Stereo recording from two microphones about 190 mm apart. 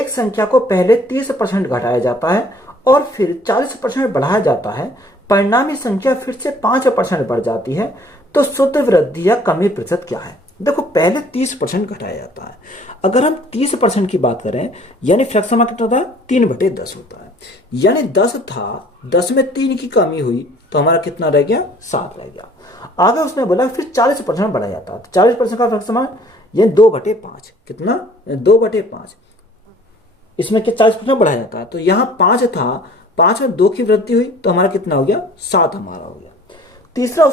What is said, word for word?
एक संख्या को पहले तीस परसेंट घटाया जाता है और फिर चालीस परसेंट बढ़ाया जाता है, परिणामी संख्या फिर से पांच परसेंट बढ़ जाती है, तो शुद्ध वृद्धि या कमी प्रतिशत क्या है? देखो, पहले तीस परसेंट घटाया जाता है। अगर हम तीस परसेंट की बात करें, यानी फ्रैक्शन में कितना था? तीन बटे दस होता है, यानी दस था, दस में तीन की कमी हुई तो हमारा कितना रह गया? सात रह गया। आगे उसने बोला फिर चालीस परसेंट बढ़ाया जाता है, तो चालीस परसेंट का फ्रैक्शन ये दो बटे पांच, कितना? दो बटे पांच, इसमें क्या चालीस परसेंट बढ़ाया जाता है, तो यहाँ पांच था, पांच में दो की वृद्धि हुई तो हमारा कितना हो गया? सात हमारा हो गया। तीसरा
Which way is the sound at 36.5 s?
15° left (ahead or behind).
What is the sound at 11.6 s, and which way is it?
Speech, 55° left (ahead or behind).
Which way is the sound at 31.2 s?
45° left (ahead or behind).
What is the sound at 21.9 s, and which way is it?
Speech, 25° left (ahead or behind).